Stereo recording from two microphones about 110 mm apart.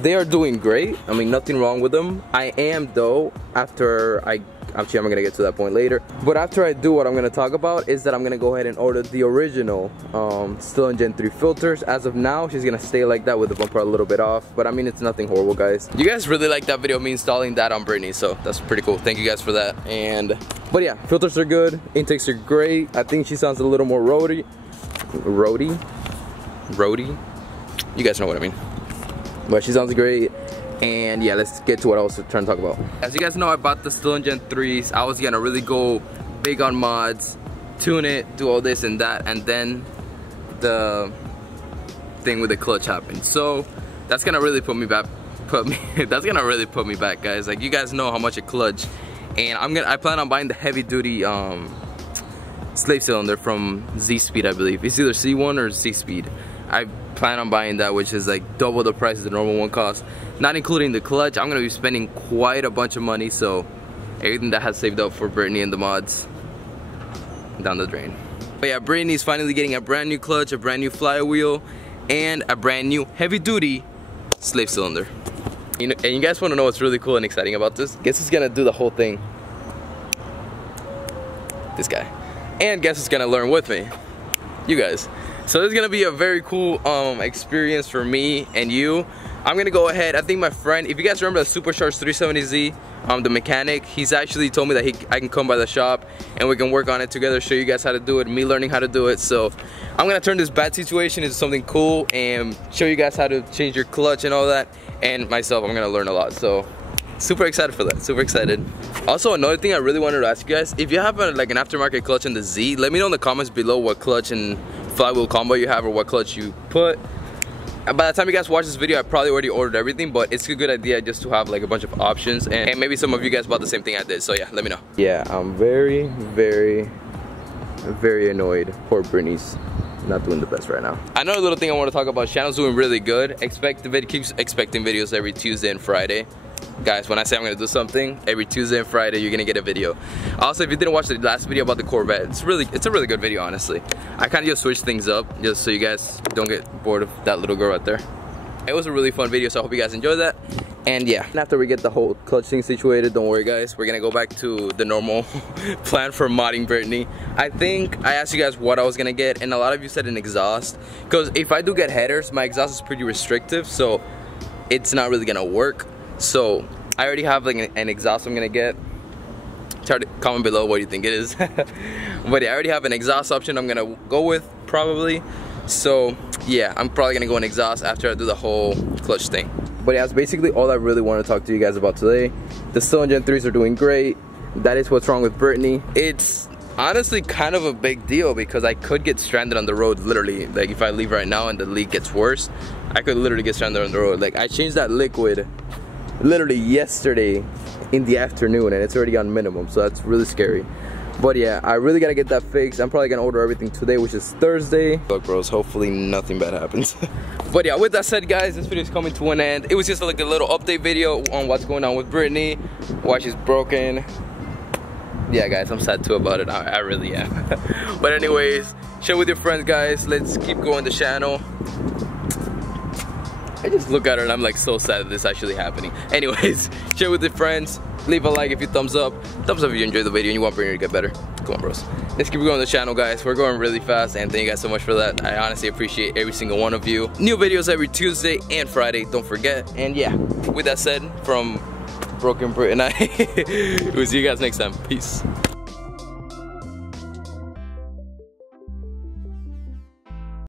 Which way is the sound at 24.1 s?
35° right (ahead or behind).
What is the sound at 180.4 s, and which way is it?
Speech, 25° right (ahead or behind).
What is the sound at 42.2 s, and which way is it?
Speech, 15° right (ahead or behind).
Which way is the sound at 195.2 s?
35° right (ahead or behind).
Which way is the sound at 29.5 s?
15° right (ahead or behind).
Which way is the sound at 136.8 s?
Centre (ahead or behind).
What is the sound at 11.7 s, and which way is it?
Speech, 20° right (ahead or behind).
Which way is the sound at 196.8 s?
20° right (ahead or behind).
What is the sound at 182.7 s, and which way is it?
Speech, 20° right (ahead or behind).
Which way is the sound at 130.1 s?
20° right (ahead or behind).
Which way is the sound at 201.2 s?
30° right (ahead or behind).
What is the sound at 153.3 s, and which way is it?
Speech, 55° right (ahead or behind).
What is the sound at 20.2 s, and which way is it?
Speech, 50° right (ahead or behind).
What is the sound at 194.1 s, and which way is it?
Speech, 35° right (ahead or behind).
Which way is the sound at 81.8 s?
Centre (ahead or behind).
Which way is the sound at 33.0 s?
10° right (ahead or behind).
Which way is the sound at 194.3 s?
45° right (ahead or behind).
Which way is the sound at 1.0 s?
20° right (ahead or behind).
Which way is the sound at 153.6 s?
20° right (ahead or behind).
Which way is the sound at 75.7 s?
10° right (ahead or behind).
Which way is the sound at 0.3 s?
10° right (ahead or behind).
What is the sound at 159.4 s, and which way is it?
Speech, centre (ahead or behind).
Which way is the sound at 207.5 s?
Centre (ahead or behind).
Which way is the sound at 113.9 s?
Centre (ahead or behind).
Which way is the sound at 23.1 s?
25° right (ahead or behind).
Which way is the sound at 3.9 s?
35° right (ahead or behind).